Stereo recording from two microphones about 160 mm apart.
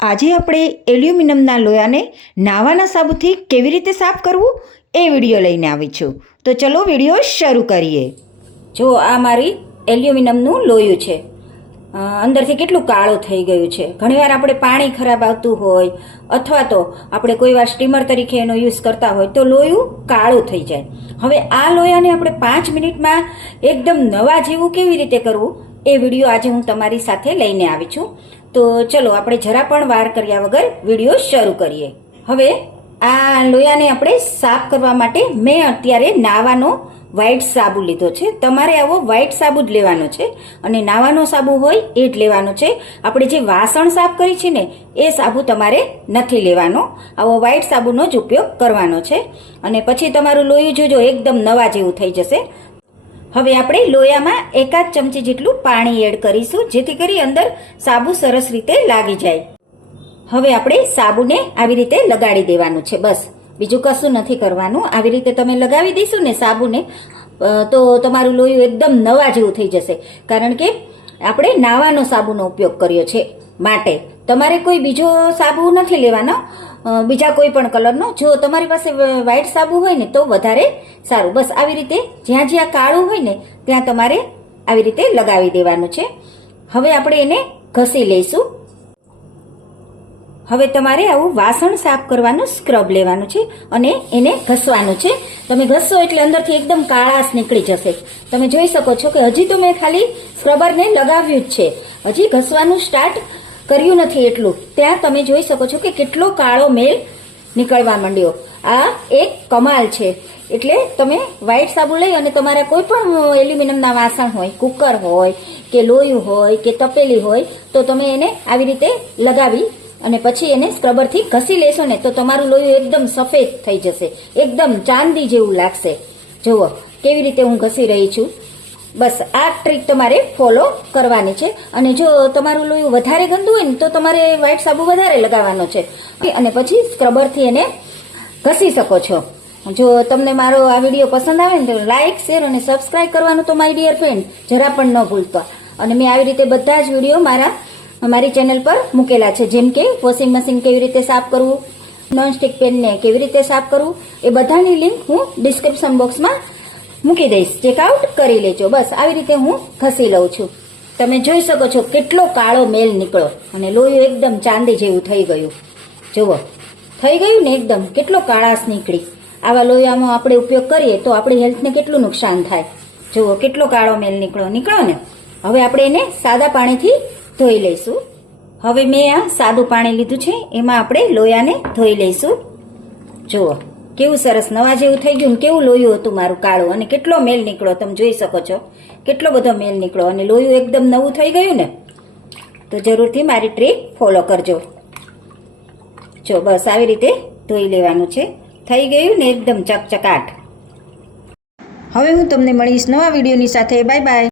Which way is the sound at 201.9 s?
55° left (ahead or behind).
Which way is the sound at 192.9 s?
40° left (ahead or behind).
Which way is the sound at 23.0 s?
45° left (ahead or behind).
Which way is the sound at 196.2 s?
35° left (ahead or behind).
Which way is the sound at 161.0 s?
40° left (ahead or behind).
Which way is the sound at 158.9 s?
25° left (ahead or behind).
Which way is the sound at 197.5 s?
50° left (ahead or behind).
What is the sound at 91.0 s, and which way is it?
Speech, 40° left (ahead or behind).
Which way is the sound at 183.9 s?
35° left (ahead or behind).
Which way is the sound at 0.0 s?
40° left (ahead or behind).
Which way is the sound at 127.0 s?
30° left (ahead or behind).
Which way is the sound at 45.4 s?
45° left (ahead or behind).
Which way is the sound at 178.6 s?
40° left (ahead or behind).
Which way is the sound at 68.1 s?
35° left (ahead or behind).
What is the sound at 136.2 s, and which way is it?
Speech, 25° left (ahead or behind).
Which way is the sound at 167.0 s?
30° left (ahead or behind).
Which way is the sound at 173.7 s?
45° left (ahead or behind).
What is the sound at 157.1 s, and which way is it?
A woman's voice, 40° left (ahead or behind).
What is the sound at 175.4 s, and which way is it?
A woman's voice, 35° left (ahead or behind).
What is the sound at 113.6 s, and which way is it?
Speech, 30° left (ahead or behind).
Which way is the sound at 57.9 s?
50° left (ahead or behind).